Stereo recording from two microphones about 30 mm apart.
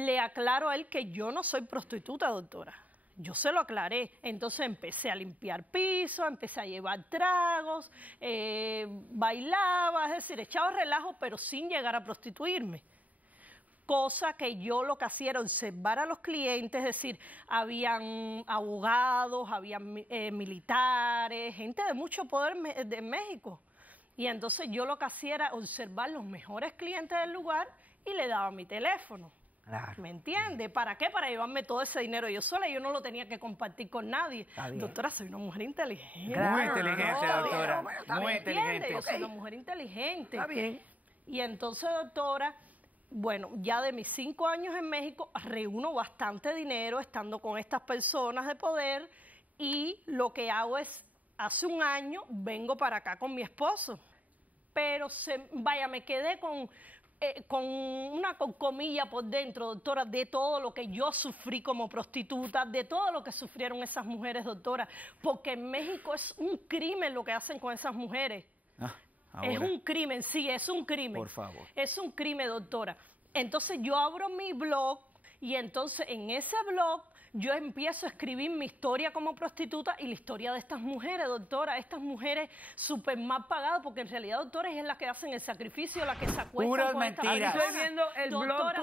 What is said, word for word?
Le aclaro a él que yo no soy prostituta, doctora. Yo se lo aclaré. Entonces empecé a limpiar piso, empecé a llevar tragos, eh, bailaba, es decir, echaba relajo, pero sin llegar a prostituirme. Cosa que yo lo que hacía era observar a los clientes, es decir, habían abogados, habían eh, militares, gente de mucho poder de México. Y entonces yo lo que hacía era observar los mejores clientes del lugar y le daba mi teléfono. Claro. ¿Me entiende? ¿Para qué? Para llevarme todo ese dinero yo sola. Yo no lo tenía que compartir con nadie. Doctora, soy una mujer inteligente. Claro, muy inteligente, no, doctora. Bien, muy inteligente. Yo soy una mujer inteligente. Está bien. Y entonces, doctora, bueno, ya de mis cinco años en México, reúno bastante dinero estando con estas personas de poder y lo que hago es, hace un año vengo para acá con mi esposo. Pero, se, vaya, me quedé con... Eh, con una comilla por dentro, doctora, de todo lo que yo sufrí como prostituta, de todo lo que sufrieron esas mujeres, doctora, porque en México es un crimen lo que hacen con esas mujeres. Ah, es un crimen, sí, es un crimen. Por favor. Es un crimen, doctora. Entonces yo abro mi blog y entonces en ese blog yo empiezo a escribir mi historia como prostituta y la historia de estas mujeres, doctora, estas mujeres súper mal pagadas, porque en realidad, doctora, es la que hacen el sacrificio, la que se acuestan con estas mujeres. Estoy viendo el blog.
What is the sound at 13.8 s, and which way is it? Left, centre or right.
Speech, right.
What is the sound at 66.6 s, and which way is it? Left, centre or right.
A woman's voice, right.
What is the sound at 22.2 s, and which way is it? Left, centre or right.
Speech, right.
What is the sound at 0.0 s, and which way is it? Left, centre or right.
Speech, right.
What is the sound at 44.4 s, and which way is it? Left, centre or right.
A woman's voice, right.